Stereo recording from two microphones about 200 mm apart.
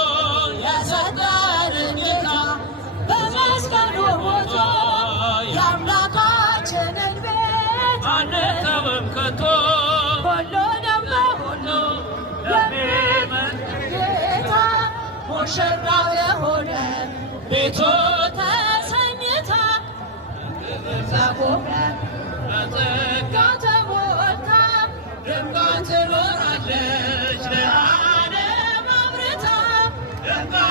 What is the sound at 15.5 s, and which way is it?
Music, 25° right (ahead or behind).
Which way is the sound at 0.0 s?
30° left (ahead or behind).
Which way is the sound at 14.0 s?
15° right (ahead or behind).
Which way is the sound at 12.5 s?
10° right (ahead or behind).